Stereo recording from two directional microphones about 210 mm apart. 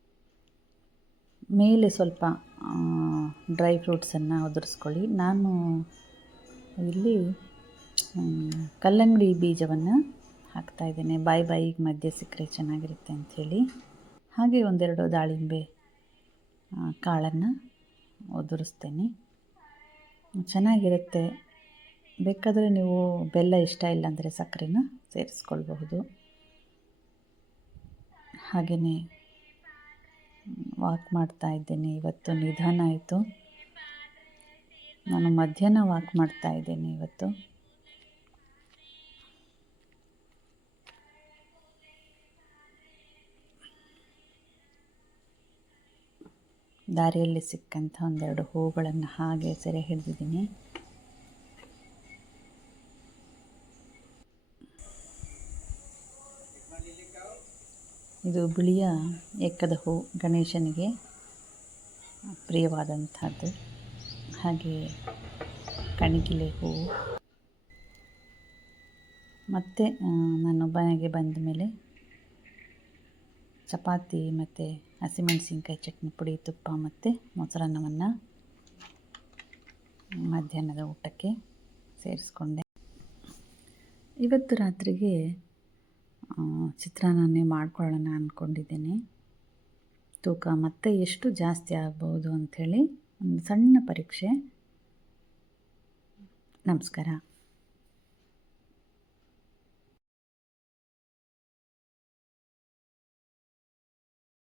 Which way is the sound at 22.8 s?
5° left (ahead or behind).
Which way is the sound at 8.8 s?
5° right (ahead or behind).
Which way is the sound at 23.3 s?
10° right (ahead or behind).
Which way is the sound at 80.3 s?
10° right (ahead or behind).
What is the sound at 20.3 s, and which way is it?
A woman's voice, 10° right (ahead or behind).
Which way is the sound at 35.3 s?
5° right (ahead or behind).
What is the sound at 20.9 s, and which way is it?
Speech, 10° right (ahead or behind).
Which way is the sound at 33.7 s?
60° left (ahead or behind).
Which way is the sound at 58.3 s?
Centre (ahead or behind).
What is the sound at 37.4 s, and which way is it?
Clicking, 55° left (ahead or behind).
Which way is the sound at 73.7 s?
5° right (ahead or behind).